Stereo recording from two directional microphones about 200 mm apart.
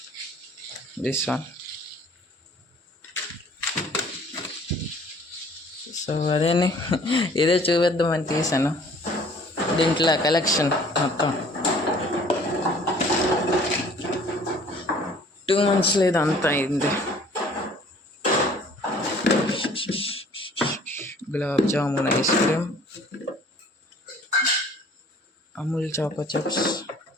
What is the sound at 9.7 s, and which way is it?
Speech, 25° left (ahead or behind).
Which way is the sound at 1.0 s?
5° left (ahead or behind).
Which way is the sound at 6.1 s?
35° left (ahead or behind).